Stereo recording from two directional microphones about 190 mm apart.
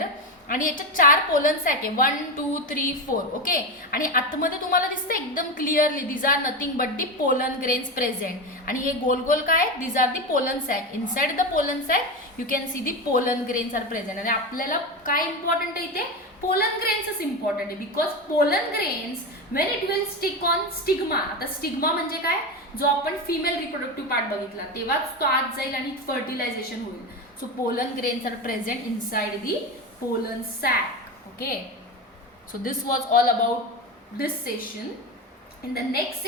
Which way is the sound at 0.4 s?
45° left (ahead or behind).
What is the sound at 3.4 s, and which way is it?
A woman's voice, 45° left (ahead or behind).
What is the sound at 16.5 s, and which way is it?
A woman's voice, 50° left (ahead or behind).